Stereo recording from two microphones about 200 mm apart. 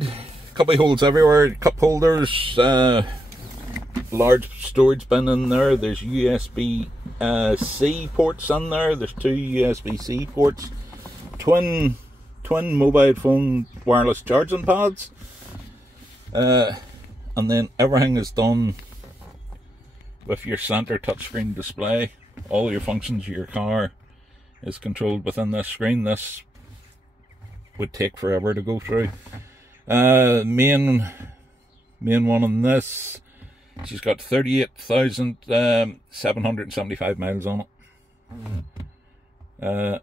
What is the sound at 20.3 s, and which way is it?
Speech, 10° right (ahead or behind).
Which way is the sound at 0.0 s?
30° right (ahead or behind).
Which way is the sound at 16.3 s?
20° right (ahead or behind).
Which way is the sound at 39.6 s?
10° right (ahead or behind).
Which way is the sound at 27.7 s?
15° right (ahead or behind).